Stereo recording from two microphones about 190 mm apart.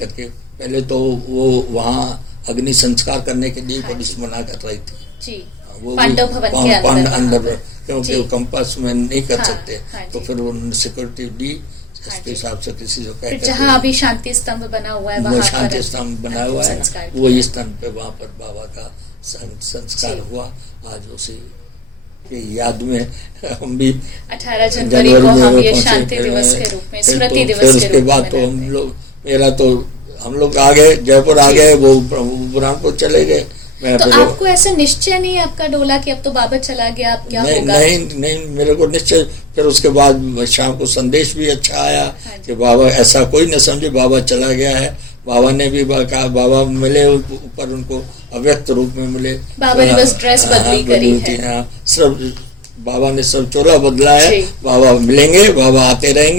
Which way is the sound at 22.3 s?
55° right (ahead or behind).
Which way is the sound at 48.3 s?
55° right (ahead or behind).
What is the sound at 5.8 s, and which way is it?
A woman's voice, 50° right (ahead or behind).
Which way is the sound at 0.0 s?
55° right (ahead or behind).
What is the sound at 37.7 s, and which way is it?
A man's voice, 55° right (ahead or behind).